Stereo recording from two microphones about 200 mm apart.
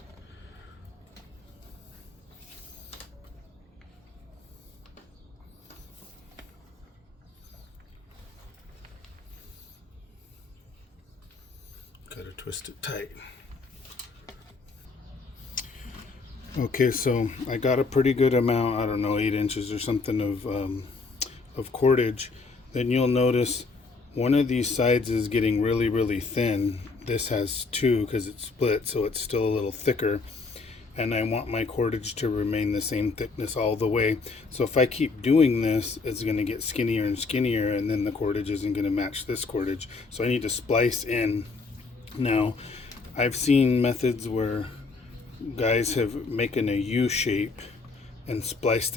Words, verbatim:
Gotta twist it tight. Okay, so I got a pretty good amount, I don't know, eight inches or something of um, of cordage. Then you'll notice one of these sides is getting really, really thin. This has two because it's split, so it's still a little thicker. And I want my cordage to remain the same thickness all the way. So if I keep doing this, it's going to get skinnier and skinnier, and then the cordage isn't going to match this cordage. So I need to splice in. Now, I've seen methods where guys have making a U shape and spliced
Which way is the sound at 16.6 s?
45° left (ahead or behind).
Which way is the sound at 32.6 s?
30° left (ahead or behind).